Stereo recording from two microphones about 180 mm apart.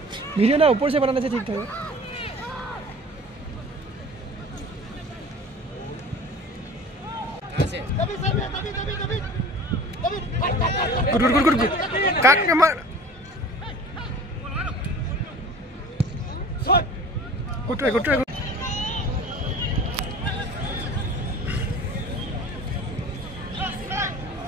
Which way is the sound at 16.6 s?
60° left (ahead or behind).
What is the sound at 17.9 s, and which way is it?
Speech, 10° right (ahead or behind).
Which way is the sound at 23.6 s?
15° right (ahead or behind).